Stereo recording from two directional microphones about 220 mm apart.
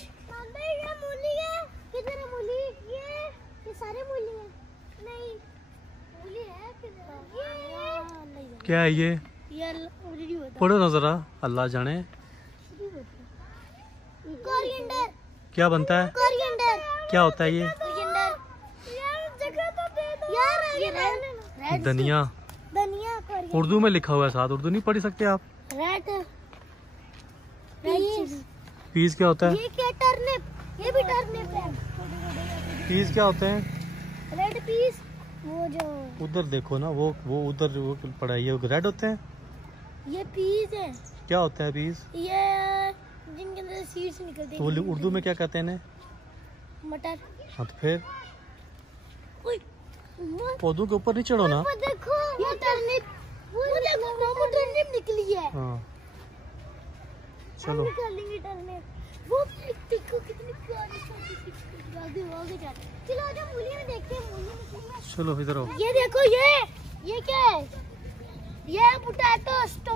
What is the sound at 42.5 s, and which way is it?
Child singing, 50° right (ahead or behind).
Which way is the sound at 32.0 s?
35° right (ahead or behind).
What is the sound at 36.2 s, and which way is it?
Speech, 20° right (ahead or behind).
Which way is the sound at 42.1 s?
Centre (ahead or behind).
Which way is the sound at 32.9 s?
15° right (ahead or behind).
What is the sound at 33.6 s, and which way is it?
Vehicle, 45° right (ahead or behind).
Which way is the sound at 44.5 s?
20° right (ahead or behind).